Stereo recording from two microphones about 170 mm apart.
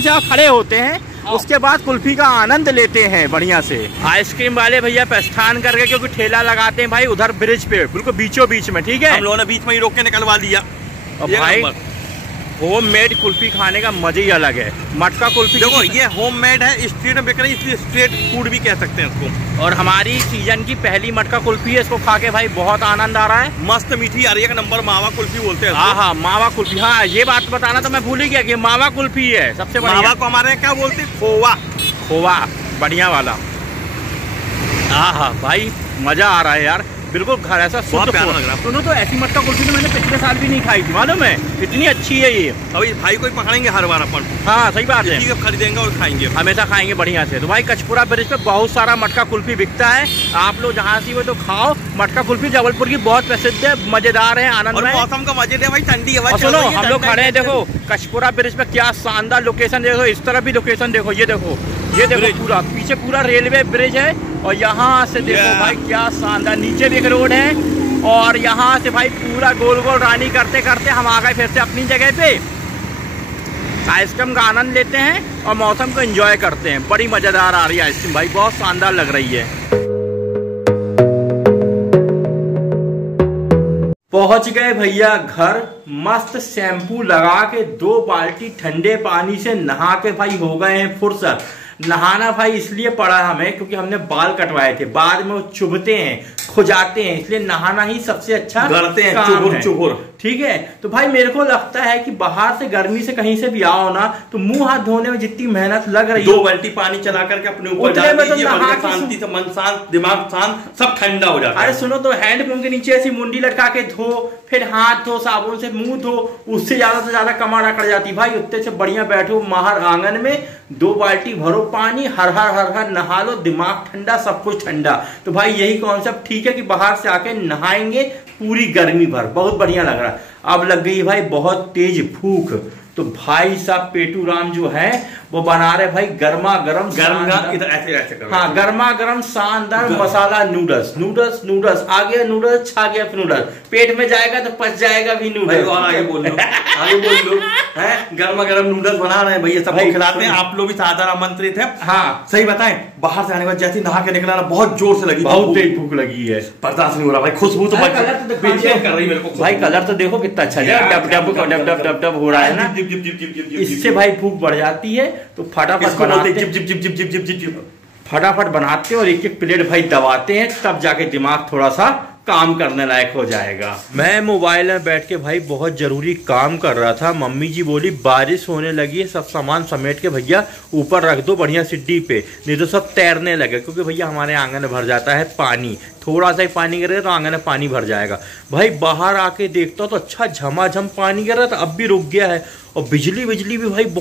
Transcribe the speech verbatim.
जहाँ खड़े होते हैं उसके बाद कुल्फी का आनंद लेते हैं बढ़िया से। आइसक्रीम वाले भैया प्रस्थान करके क्योंकि ठेला लगाते हैं भाई उधर ब्रिज पे बिल्कुल बीचों बीच में, ठीक है। हम लोगों ने बीच में ही रोक के निकलवा दिया। और भाई होम मेड कुल्फी खाने का मजा ही अलग है। मटका कुल्फी देखो ये होम मेड है, स्ट्रीट में बिक रही है इसलिए स्ट्रीट फूड भी कह सकते हैं इसको। और हमारी सीजन की पहली मटका कुल्फी है, इसको खा के भाई बहुत आनंद आ रहा है। मस्त मीठी आ रही है, नंबर मावा कुल्फी बोलते हैं। हाँ हाँ मावा कुल्फी, हाँ ये बात बताना तो मैं भूल ही गया कि मावा कुल्फी है सबसे बड़ा। मावा को हमारे क्या बोलते हैं, खोवा। खोवा बढ़िया वाला। हाँ हाँ भाई मजा आ रहा है यार, बिल्कुल घर ऐसा बहुत प्यारा लग रहा है। सुनो तो ऐसी मटका कुल्फी तो मैंने पिछले साल भी नहीं खाई थी, मालूम है इतनी अच्छी है ये। अभी भाई को पकड़ेंगे हर बार अपन। हाँ सही बात है, खरीदेंगे और खाएंगे, हमेशा खाएंगे बढ़िया से। तो भाई कचपुरा ब्रिज पे बहुत सारा मटका कुल्फी बिकता है, आप लोग जहाँ से हो तो खाओ। मटका कुल्फी जबलपुर की बहुत प्रसिद्ध है, मजेदार है, आनंद में मौसम का मजे भाई, ठंडी है। सुनो हम लोग खड़े हैं, देखो कचपुरा ब्रिज पे क्या शानदार लोकेशन देखो, इस तरफ भी लोकेशन देखो, ये देखो ये देखो पूरा पीछे पूरा रेलवे ब्रिज है। और यहाँ से देखो भाई क्या शानदार, नीचे भी एक रोड है। और यहाँ से भाई पूरा गोल गोल रानी करते करते हम आ गए फिर से अपनी जगह पे। आइसक्रीम का आनंद लेते हैं और मौसम को एंजॉय करते हैं। बड़ी मजेदार आ रही है आइसक्रीम भाई, बहुत शानदार लग रही है। पहुंच गए भैया घर, मस्त शैम्पू लगा के दो बाल्टी ठंडे पानी से नहा के भाई हो गए हैं फुर्सत। नहाना भाई इसलिए पड़ा हमें क्योंकि हमने बाल कटवाए थे, बाद में वो चुभते हैं, खुजाते हैं, इसलिए नहाना ही सबसे अच्छा करते हैं, चुभुर चुभुर, ठीक है। तो भाई मेरे को लगता है कि बाहर से गर्मी से कहीं से भी आओ ना तो मुंह हाथ धोने में जितनी मेहनत लग रही है, दो बाल्टी पानी चला करके अपने ऊपर डाल दीजिए, शांति से मन शांत, दिमाग शांत, सब ठंडा हो जाता है। अरे सुनो तो हैंडपंप के नीचे ऐसी मुंडी लटका के धो, फिर हाथ धो, साबुन से मुंह धो, उससे ज्यादा से ज्यादा कमर अकड़ जाती भाई। उतने से बढ़िया बैठो बाहर आंगन में, दो बाल्टी भरो पानी, हर हर हर हर नहा लो, दिमाग ठंडा, सब कुछ ठंडा। तो भाई यही कॉन्सेप्ट ठीक है कि बाहर से आके नहाएंगे पूरी गर्मी भर, बहुत बढ़िया लग रहा है। अब लग गई भाई बहुत तेज भूख, तो भाई साहब पेटू राम जो है वो बना रहे भाई गर्मा गर्म गर्म इधर ऐसे ऐसे करो, हाँ गर्मा गर्म शानदार मसाला नूडल्स। नूडल्स नूडल्स आ गया, नूडल्स छा गया, नूडल्स पेट में जाएगा तो पच जाएगा भी नूडल्स। और आगे बोल लो आगे बोल लो है, गर्मा गर्म नूडल्स बना रहे हैं भैया, सबको खिलाते हैं। आप लोग भी सादर आमंत्रित है। हाँ सही बताएं, बाहर से आने के बाद जैसे नहा के निकला बहुत जोर से लगी, बहुत तेज भूख लगी है, बर्दाश्त नहीं हो रहा भाई। खुशबू तो बेचैन कर रही है मेरे को भाई, कलर तो देखो कितना अच्छा dub dub dub dub dub dub हो रहा है ना, इससे भाई भूख बढ़ जाती है। तो फटाफट बनाते zip zip zip zip zip zip zip फटाफट बनाते और एक एक प्लेट भाई दबाते हैं, तब जाके दिमाग थोड़ा सा काम करने लायक हो जाएगा। मैं मोबाइल में बैठ के भाई बहुत जरूरी काम कर रहा था, मम्मी जी बोली बारिश होने लगी है, सब सामान समेट के भैया ऊपर रख दो बढ़िया सिड्डी पे, नहीं तो सब तैरने लगे, क्योंकि भैया हमारे आंगन में भर जाता है पानी, थोड़ा सा ही पानी गिरेगा तो आंगन में पानी भर जाएगा। भाई बाहर आके देखता तो अच्छा झमाझम पानी गिर रहा था, अब भी रुक गया है। और बिजली बिजली भी भाई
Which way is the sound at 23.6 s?
20° left (ahead or behind).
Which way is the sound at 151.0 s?
25° left (ahead or behind).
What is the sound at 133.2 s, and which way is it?
A man's voice, centre (ahead or behind).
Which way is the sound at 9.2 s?
25° left (ahead or behind).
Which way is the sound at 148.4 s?
20° left (ahead or behind).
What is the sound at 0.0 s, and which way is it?
Speech, 30° left (ahead or behind).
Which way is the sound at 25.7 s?
Centre (ahead or behind).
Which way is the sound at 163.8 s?
5° right (ahead or behind).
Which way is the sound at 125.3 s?
5° left (ahead or behind).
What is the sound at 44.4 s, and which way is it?
Speech, 5° left (ahead or behind).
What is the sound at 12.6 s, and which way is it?
Speech, 5° left (ahead or behind).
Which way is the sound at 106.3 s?
25° left (ahead or behind).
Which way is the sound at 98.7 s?
20° left (ahead or behind).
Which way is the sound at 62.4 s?
5° right (ahead or behind).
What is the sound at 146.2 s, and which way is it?
A man's voice, centre (ahead or behind).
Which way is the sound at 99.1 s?
Centre (ahead or behind).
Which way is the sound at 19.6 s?
Centre (ahead or behind).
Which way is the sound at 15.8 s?
20° left (ahead or behind).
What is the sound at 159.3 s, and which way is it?
A man's voice, 5° right (ahead or behind).